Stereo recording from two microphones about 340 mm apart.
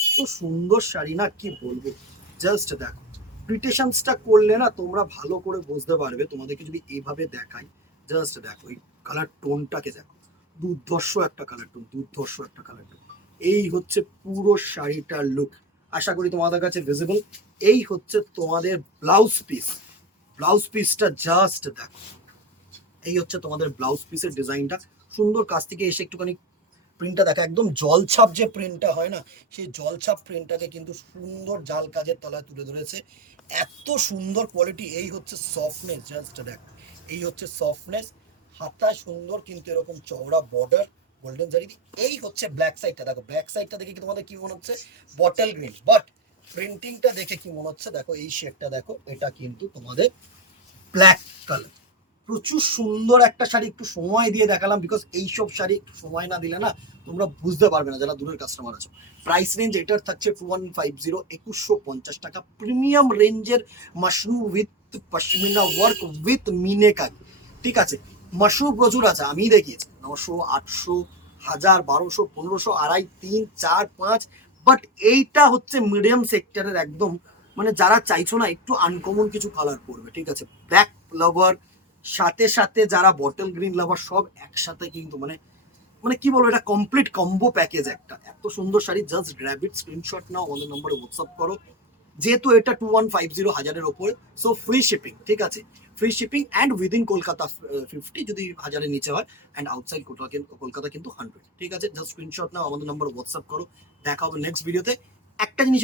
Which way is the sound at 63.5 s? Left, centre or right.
Centre.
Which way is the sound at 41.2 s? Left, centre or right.
Right.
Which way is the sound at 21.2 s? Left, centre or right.
Centre.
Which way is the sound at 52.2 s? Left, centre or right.
Centre.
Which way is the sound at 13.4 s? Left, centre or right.
Centre.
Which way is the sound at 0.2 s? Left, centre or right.
Centre.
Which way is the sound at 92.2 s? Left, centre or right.
Centre.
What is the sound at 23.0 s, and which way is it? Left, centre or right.
Speech, centre.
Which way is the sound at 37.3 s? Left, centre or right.
Right.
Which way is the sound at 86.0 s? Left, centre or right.
Centre.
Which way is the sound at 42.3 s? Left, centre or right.
Right.